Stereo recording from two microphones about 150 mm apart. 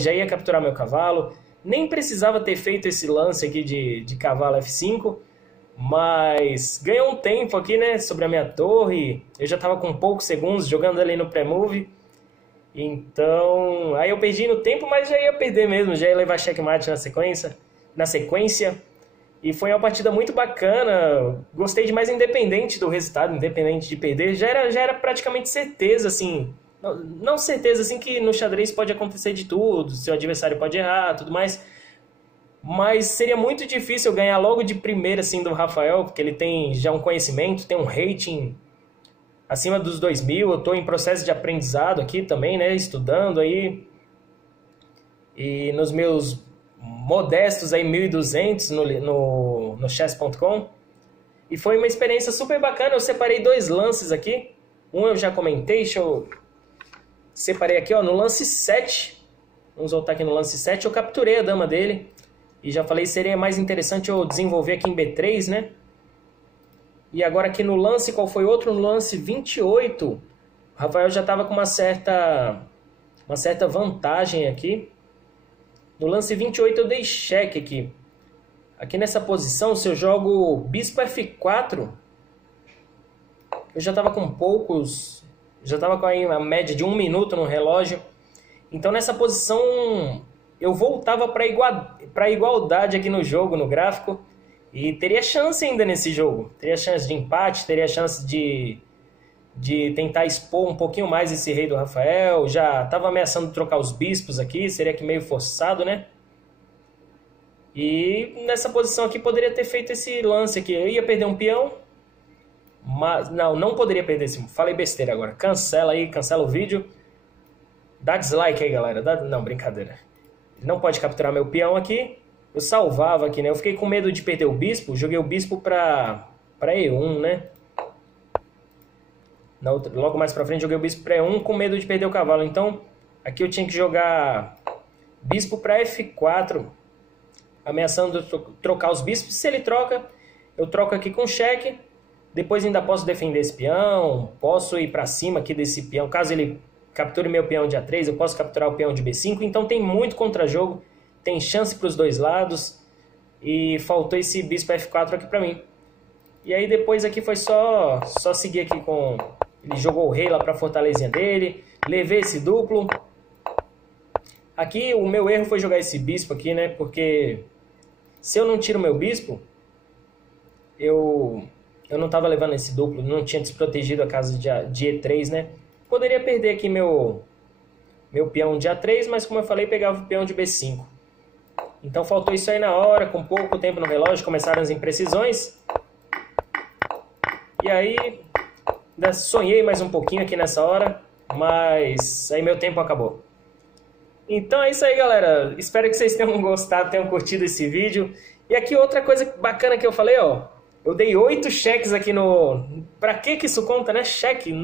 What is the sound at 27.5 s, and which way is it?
Speech, 15° left (ahead or behind).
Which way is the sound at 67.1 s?
15° left (ahead or behind).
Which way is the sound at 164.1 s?
Centre (ahead or behind).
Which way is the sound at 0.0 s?
15° left (ahead or behind).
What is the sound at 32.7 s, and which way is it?
Speech, 15° left (ahead or behind).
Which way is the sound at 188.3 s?
Centre (ahead or behind).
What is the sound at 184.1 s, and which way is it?
A woman's voice, 15° left (ahead or behind).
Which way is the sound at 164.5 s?
15° left (ahead or behind).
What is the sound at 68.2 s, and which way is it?
Speech, 10° left (ahead or behind).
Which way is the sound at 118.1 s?
15° left (ahead or behind).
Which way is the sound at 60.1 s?
15° left (ahead or behind).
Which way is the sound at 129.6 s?
15° left (ahead or behind).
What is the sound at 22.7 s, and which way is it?
Speech, 15° left (ahead or behind).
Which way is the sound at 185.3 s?
15° right (ahead or behind).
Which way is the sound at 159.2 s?
10° right (ahead or behind).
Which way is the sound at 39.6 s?
15° left (ahead or behind).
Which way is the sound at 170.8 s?
10° left (ahead or behind).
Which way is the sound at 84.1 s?
20° left (ahead or behind).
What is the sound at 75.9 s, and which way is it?
Speech, 10° left (ahead or behind).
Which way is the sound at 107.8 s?
15° left (ahead or behind).